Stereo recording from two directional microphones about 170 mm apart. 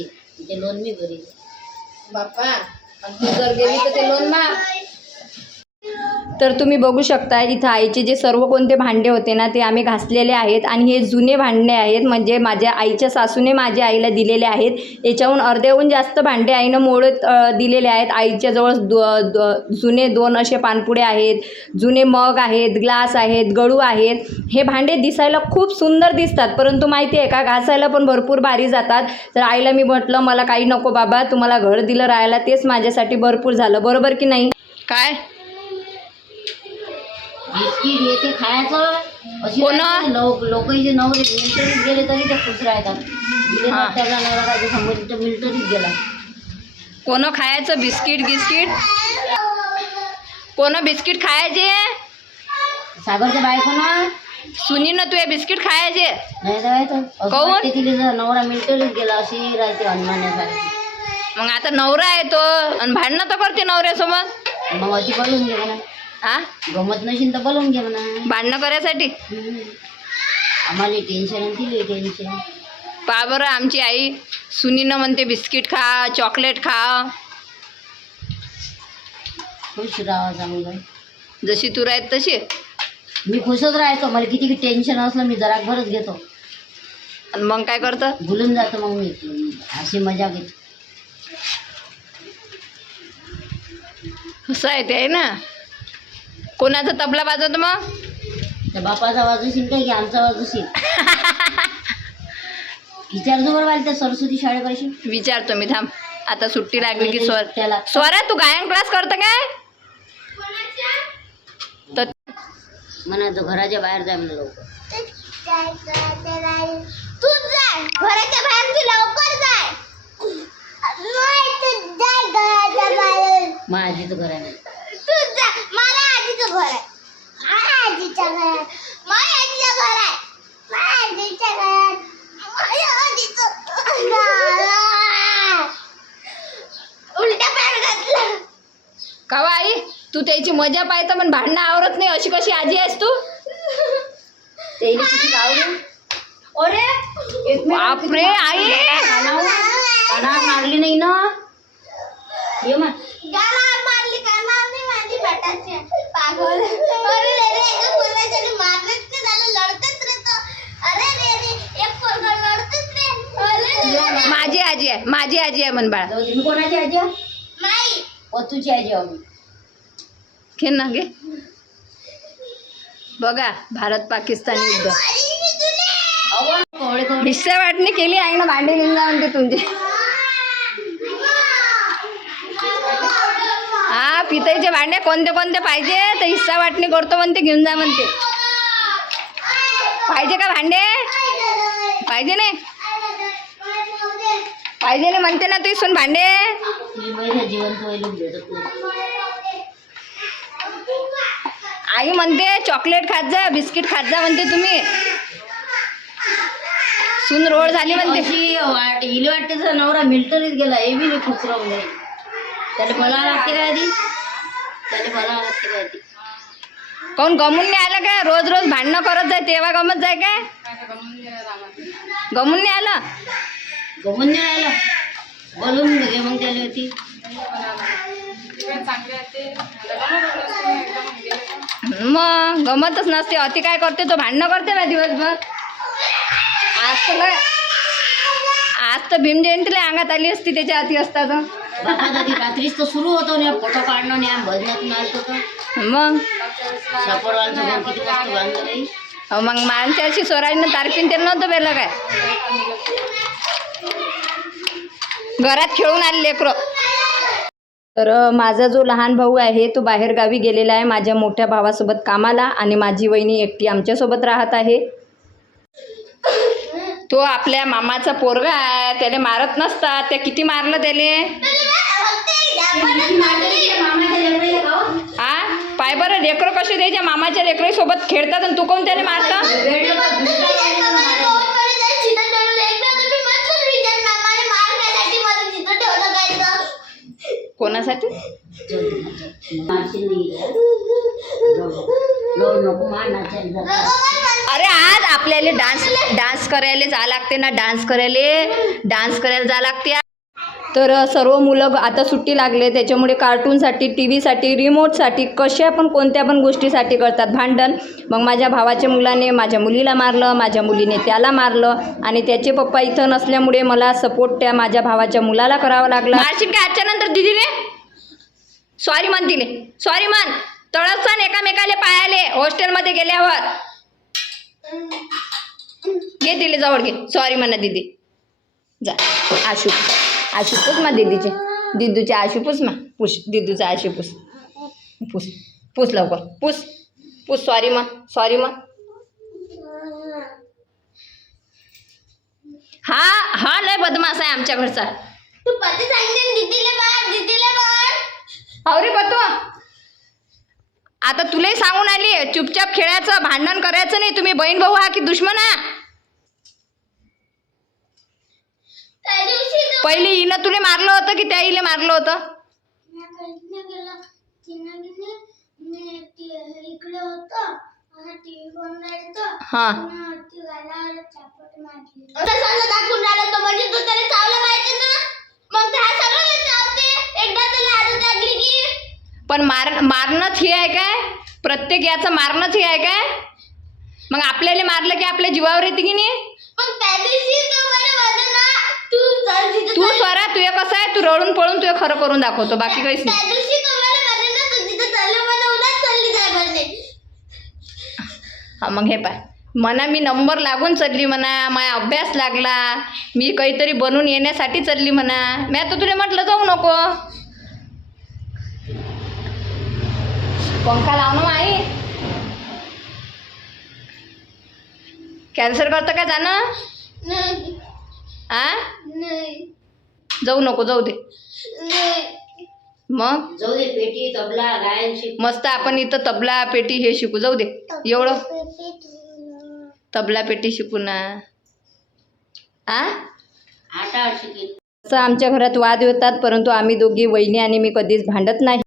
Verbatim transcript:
ते लोन मी घरी बाप्पा आणि तू जर गेली तर ते लोन मार. तर तुम्ही बघू शकता इथं आईचे जे सर्व कोणते भांडे होते ना ते आम्ही घासलेले आहेत आणि हे जुने भांडे आहेत म्हणजे माझ्या आईच्या सासूने माझ्या आईला दिलेले आहेत. याच्याहून अर्ध्याहून जास्त भांडे आईनं मोडत दिलेले आहेत. आईच्या जवळ जुने दोन असे पानपुडे आहेत, जुने मग आहेत, ग्लास आहेत, गळू आहेत. हे भांडे दिसायला खूप सुंदर दिसतात परंतु माहिती आहे का घासायला पण भरपूर भारी जातात. तर आईला मी म्हटलं मला काही नको बाबा, तुम्हाला घर दिलं राहायला तेच माझ्यासाठी भरपूर झालं, बरोबर की नाही. काय बिस्किट येते खायचं लोकांचे नवरे मिलिटरीत गेले तरी ते खुश राहतात. मिलिटरीत गेला कोण खायचं बिस्किट गिस्किट कोण बिस्किट खायचे सागरच्या बायको ना सुनी ना तू बिस्किट खायचे नवरा मिलिटरीत गेला अशी राहते अनुमानासाठी. मग आता नवरा आहे तो आणि भांडणं तर करते नवऱ्यासोबत मग अशी बोलून घे म्हणा. हा गमत नशील तर बोलवून घे म्हणा भांडणं करायसाठी. आम्हाला टेन्शन दिली टेन्शन. पहा बरं आमची आई सुनीनं म्हणते बिस्किट खा चॉकलेट खा. खुश राहा चांगलं जशी तू राहत तशी मी खुशच राहायचो. मला किती टेन्शन असलं मी जरा भरच घेतो आणि मग काय करतं भुलून जातो. मग मी अशी मजा घेतो. असं आहे ते आहे ना. कोणाचा तबला वाजवतो मग त्या बापाचा वाजवशील का की आमचा वाजवशील विचारतो बरं वाजता सरस्वती शाळेपाशी विचारतो मी. थांब आता सुट्टी लागली की स्वर स्वरा तू गायन क्लास करतं काय तर म्हणायचं घराच्या बाहेर जाय म्हणलं लवकर. तू जाय घराच्या बाहेर तू लवकर जाय. माझीच घर आहे तू जा. मला आजीचं घर आहे मला आजीचं घर माझ्या आजीचं घर आहे माझ्या आजीचं घर माझ्या आजीचं उलटा पाय घातला का आई. तू त्याची मजा पाहता पण भांडणं आवरत नाही अशी कशी आजी आहेस तू. त्याला किती आवडून अरे बापरे आई कानावर मारली नाही ना. ये मग गाला मारली कानावर नाही माझी बटाची पागल. अरे रे रे एक पोरगाच्याने मारलंच नाही झालं लढतच राहतो. अरे रे रे एक पोरगा लढतच रे. अरे माझी आजी आहे माझी आजी आहे म्हण बाळा. तुम्ही कोणाची आजी आहे माई पतूची आजी आहे मी. घे ना घे. बघा भारत पाकिस्तान युद्ध हिस्सा वाटणी केली आहे ना. भांडे घेऊन जा म्हणते तुमचे. हा पितळीचे भांडे कोणते कोणते पाहिजे तर हिस्सा वाटणी करतो म्हणते घेऊन जा म्हणते. पाहिजे का भांडे पाहिजे नाही पाहिजे नाही म्हणते ना तू सुन भांडे. आई म्हणते चॉकलेट खात जा बिस्किट खात जा म्हणते तुम्ही. सुन रोड झाली म्हणते. वाट इले वाटतेचा नवरा मिलिटरीत गेला हे बी खुश राहून जाईल. त्याला बोलावं लागते का आधी त्याला बोलावं लागते का आधी कोण गमून नाही आलं काय. रोज रोज भांडणं करत जाय तेव्हा गमत जाय काय. गमून नाही आला गमून नाही आला बोलून घे मग त्याला होती मग गमतच नसते. अति काय करते तो भांडणं करते ना दिवसभर. आज तर आज तर भीम जयंतीला अंगात आली असती त्याच्या अति असता तर रात्रीच तर सुरू होतो ना फोटो काढणं नाही भजनातून आलतो तर मग सापडवालचं घर किती मस्त बांधलं नाही. मग माणसाची स्वराजनं तारपीन ते नव्हतं बेलं काय घरात खेळून आले लेकरं. तर माझा जो लहान भाऊ आहे तो बाहेरगावी गेलेला आहे माझ्या मोठ्या भावासोबत कामाला आणि माझी वहिनी एकटी आमच्यासोबत राहत आहे. तो आपल्या मामाचा पोरगा आहे त्याला मारत नसतात. त्या किती मारलं त्याले हा पाय बरं लेकरं कसे द्यायच्या मामाच्या लेकरासोबत खेळतात आणि तू कोण त्याला मारता. कोणासाठी अरे आज आपल्याला डान्स डान्स करायला जा लागते ना डान्स करायला डान्स करायला जा लागते. तर सर्व मुलं आता सुट्टी लागले त्याच्यामुळे कार्टूनसाठी टी व्हीसाठी रिमोटसाठी कशा पण कोणत्या पण गोष्टीसाठी करतात भांडण. मग माझ्या भावाच्या मुलाने माझ्या मुलीला मारलं माझ्या मुलीने त्याला मारलं आणि त्याचे पप्पा इथं नसल्यामुळे मला सपोर्ट त्या माझ्या भावाच्या मुलाला करावा लागला. मारशील का आजच्या नंतर दिदीने सॉरी म्हण दिले सॉरी म्हण तळसन एकामेकाले पायाले हॉस्टेलमध्ये गेल्यावर घे दिले जवळ घे सॉरी म्हणा दीदी जा आशू आशू पुस मा दीदीचे दिदूचे आशू पुस मा पुस दिदूचा आशू पुस पुस पुस लवकर पुस पुस सॉरी म्हण सॉरी म्हण. हा हा लय बदमाश आहे आमच्या घरचा. तू पती सांगते दीदीला मार दीदीला मार अरे बतो आता तुलाही सांगून आली चुपचाप खेळायचं भांडण करायचं नाही. तुम्ही बहीण भाऊ हा की दुश्मन हा. पहिले हिनं तुला मारलं होतं की त्या हिला मारलं होतं. हा पण मार मारणंच हे आहे काय प्रत्येक याचं मारणंच हे आहे काय. मग आपल्याला मारलं की आपल्या जीवावर येते की नाही. तू स्वरा तू कसं आहे तू रडून पळून तू खरं करून दाखवतो बाकी काहीच नाही. हा मग हे पाय म्हणा मी नंबर लागून चालली म्हणा माझा अभ्यास लागला मी काहीतरी बनून येण्यासाठी चालली म्हणा. मी आता तुला म्हटलं जाऊ नको पंखा लावणं आई कॅन्सल करतं काय जाणं आ जाऊ नको जाऊ दे मग जाऊ दे पेटी तबला गायन शिकू मस्त आपण इथं तबला पेटी हे शिकू जाऊ दे एवढं तबला पेटी शिकू ना आ आता शिकेल. आमच्या घरात वाद होतात परंतु आम्ही दोघी वहिनी आणि मी कधीच भांडत नाही.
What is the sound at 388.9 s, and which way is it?
A child's voice, 5° right (ahead or behind).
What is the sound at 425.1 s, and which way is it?
A woman's voice, centre (ahead or behind).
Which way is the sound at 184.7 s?
Centre (ahead or behind).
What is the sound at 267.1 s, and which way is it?
Speech, 5° right (ahead or behind).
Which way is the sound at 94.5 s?
10° right (ahead or behind).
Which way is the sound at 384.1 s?
5° right (ahead or behind).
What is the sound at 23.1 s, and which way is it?
A woman's voice, 5° left (ahead or behind).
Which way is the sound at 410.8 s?
20° right (ahead or behind).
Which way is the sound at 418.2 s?
Centre (ahead or behind).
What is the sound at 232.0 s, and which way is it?
A woman's voice, 5° left (ahead or behind).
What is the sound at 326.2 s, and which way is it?
A woman's voice, centre (ahead or behind).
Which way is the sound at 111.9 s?
10° right (ahead or behind).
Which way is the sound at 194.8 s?
5° right (ahead or behind).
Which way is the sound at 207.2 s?
Centre (ahead or behind).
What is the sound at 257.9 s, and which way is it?
Speech, centre (ahead or behind).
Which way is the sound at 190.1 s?
5° right (ahead or behind).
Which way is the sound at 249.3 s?
5° left (ahead or behind).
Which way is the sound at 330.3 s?
10° right (ahead or behind).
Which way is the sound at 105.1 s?
10° right (ahead or behind).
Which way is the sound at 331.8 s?
25° right (ahead or behind).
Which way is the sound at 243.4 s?
35° right (ahead or behind).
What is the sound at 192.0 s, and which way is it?
A woman's voice, 5° left (ahead or behind).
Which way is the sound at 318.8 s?
5° right (ahead or behind).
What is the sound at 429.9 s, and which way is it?
A woman's voice, 10° right (ahead or behind).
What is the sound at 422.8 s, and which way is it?
Speech, 5° right (ahead or behind).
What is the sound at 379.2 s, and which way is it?
A child's voice, 10° right (ahead or behind).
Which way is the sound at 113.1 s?
75° left (ahead or behind).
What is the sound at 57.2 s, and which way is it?
Speech, 5° right (ahead or behind).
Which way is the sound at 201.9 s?
10° right (ahead or behind).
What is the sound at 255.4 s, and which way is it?
Speech, centre (ahead or behind).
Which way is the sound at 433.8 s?
40° right (ahead or behind).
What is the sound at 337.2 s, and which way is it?
Speech, 5° right (ahead or behind).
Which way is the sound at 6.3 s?
5° left (ahead or behind).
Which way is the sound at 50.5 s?
5° right (ahead or behind).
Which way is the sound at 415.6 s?
5° right (ahead or behind).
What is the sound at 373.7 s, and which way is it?
A woman's voice, 5° right (ahead or behind).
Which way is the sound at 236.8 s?
Centre (ahead or behind).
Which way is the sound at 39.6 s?
5° right (ahead or behind).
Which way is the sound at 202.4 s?
Centre (ahead or behind).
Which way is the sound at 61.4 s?
5° right (ahead or behind).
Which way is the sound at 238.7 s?
10° left (ahead or behind).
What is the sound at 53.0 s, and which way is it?
A woman's voice, 15° right (ahead or behind).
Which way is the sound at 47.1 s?
10° right (ahead or behind).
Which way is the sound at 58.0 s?
25° right (ahead or behind).